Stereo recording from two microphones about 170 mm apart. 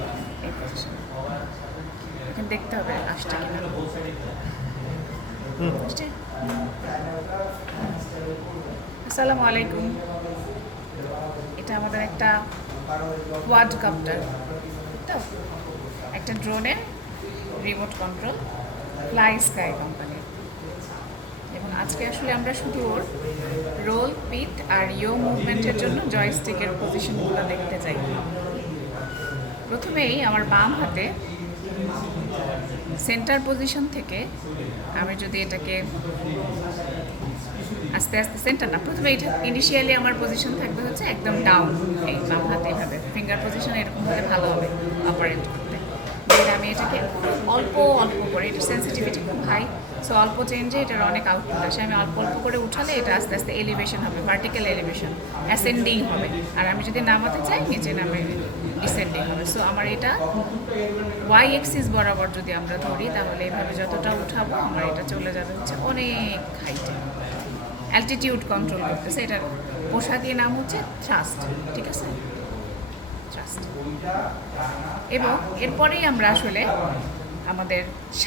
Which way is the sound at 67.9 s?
65° right (ahead or behind).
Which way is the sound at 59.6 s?
60° right (ahead or behind).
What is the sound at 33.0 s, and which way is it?
A woman's voice, 65° right (ahead or behind).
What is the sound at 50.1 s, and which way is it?
A woman's voice, 60° right (ahead or behind).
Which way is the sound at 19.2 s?
60° right (ahead or behind).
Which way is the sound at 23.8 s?
60° right (ahead or behind).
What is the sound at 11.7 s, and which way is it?
Speech, 55° right (ahead or behind).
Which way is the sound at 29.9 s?
55° right (ahead or behind).